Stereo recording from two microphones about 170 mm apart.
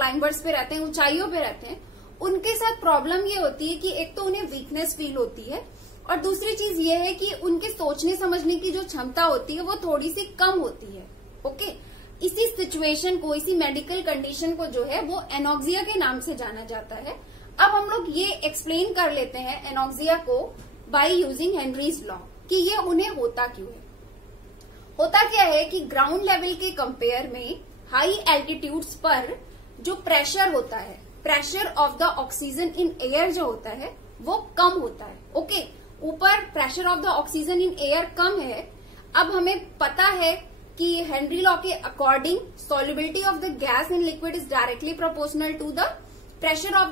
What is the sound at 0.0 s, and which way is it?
A woman's voice, 20° left (ahead or behind).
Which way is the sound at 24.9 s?
20° left (ahead or behind).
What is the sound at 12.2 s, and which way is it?
A woman's voice, 25° left (ahead or behind).